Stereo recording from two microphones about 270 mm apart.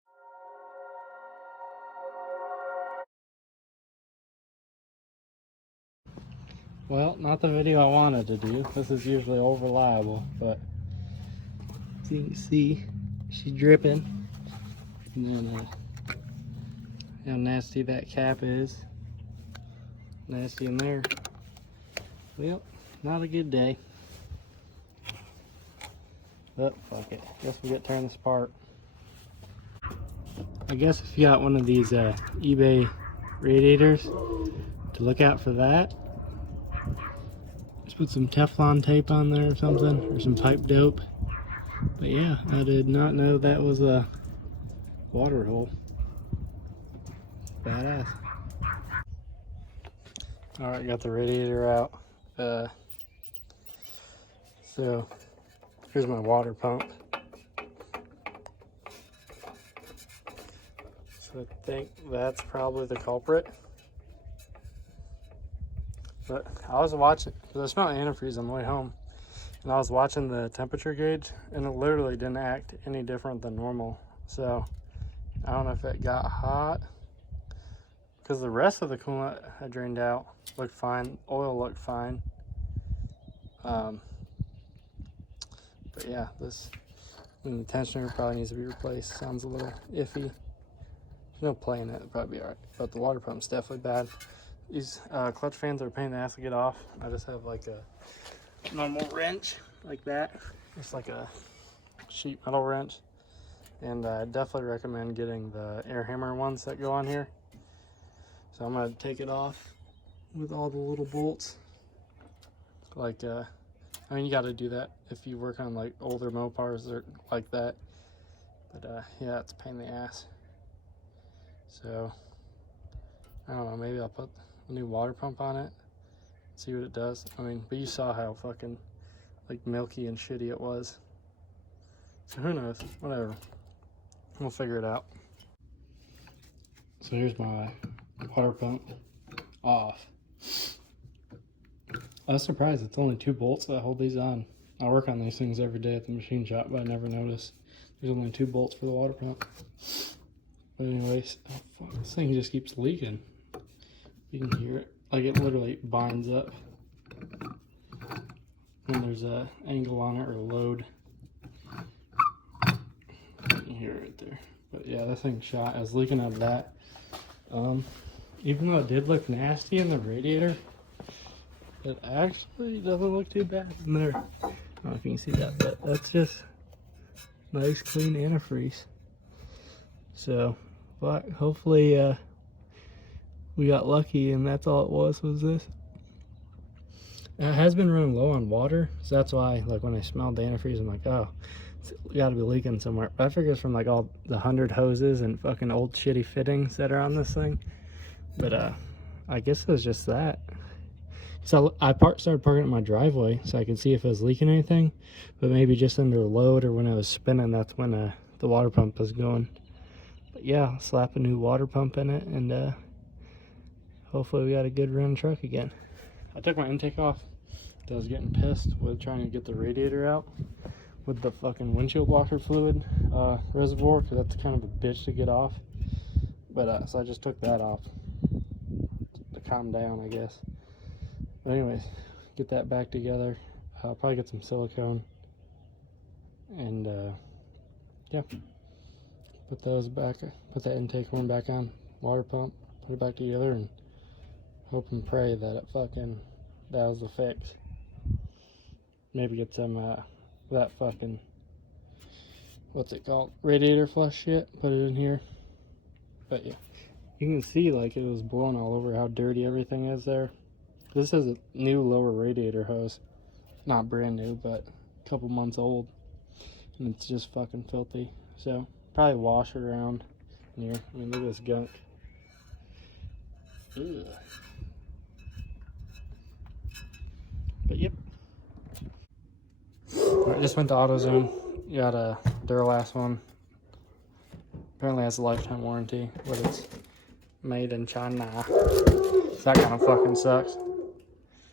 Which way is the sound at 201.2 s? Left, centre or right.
Centre.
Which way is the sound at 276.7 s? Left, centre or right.
Centre.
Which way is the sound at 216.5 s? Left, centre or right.
Right.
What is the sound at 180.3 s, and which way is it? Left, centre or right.
Speech, centre.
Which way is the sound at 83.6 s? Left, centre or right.
Centre.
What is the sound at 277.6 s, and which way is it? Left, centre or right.
Speech, right.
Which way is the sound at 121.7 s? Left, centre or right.
Centre.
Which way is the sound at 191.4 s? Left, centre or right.
Centre.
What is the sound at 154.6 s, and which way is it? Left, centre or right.
Speech, right.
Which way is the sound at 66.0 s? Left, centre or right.
Centre.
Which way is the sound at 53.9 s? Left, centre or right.
Centre.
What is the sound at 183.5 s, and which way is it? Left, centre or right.
Speech, centre.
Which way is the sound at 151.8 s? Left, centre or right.
Right.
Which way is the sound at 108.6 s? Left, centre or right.
Centre.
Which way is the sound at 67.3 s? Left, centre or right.
Centre.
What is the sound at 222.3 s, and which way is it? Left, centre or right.
Speech, right.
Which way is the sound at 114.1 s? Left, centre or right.
Centre.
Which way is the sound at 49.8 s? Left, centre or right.
Centre.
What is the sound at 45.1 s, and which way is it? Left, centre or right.
Speech, right.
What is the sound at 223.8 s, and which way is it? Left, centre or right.
Speech, right.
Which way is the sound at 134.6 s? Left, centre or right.
Centre.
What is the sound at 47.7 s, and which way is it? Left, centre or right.
Speech, right.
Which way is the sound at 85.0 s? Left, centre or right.
Centre.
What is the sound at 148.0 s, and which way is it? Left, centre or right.
Speech, right.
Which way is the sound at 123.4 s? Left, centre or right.
Centre.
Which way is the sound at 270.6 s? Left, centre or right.
Centre.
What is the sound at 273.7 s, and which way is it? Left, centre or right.
Speech, centre.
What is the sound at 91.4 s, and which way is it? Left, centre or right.
Speech, centre.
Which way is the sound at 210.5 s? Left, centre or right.
Centre.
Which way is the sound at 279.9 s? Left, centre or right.
Centre.